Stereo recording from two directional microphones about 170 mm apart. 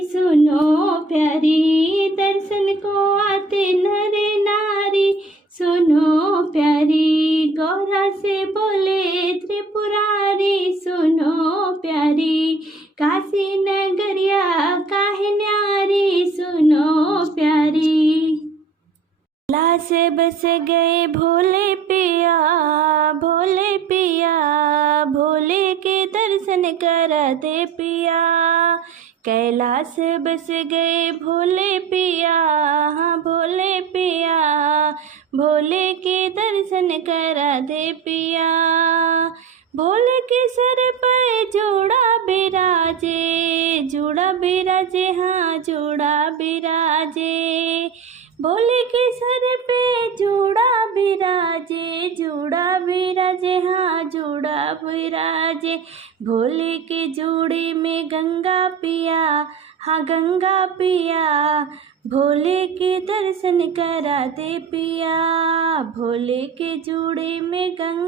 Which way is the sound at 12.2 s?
Centre (ahead or behind).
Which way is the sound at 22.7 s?
50° right (ahead or behind).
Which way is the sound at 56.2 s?
40° right (ahead or behind).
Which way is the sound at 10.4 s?
Centre (ahead or behind).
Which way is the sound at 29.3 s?
55° right (ahead or behind).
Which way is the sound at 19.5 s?
55° right (ahead or behind).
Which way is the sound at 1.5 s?
Centre (ahead or behind).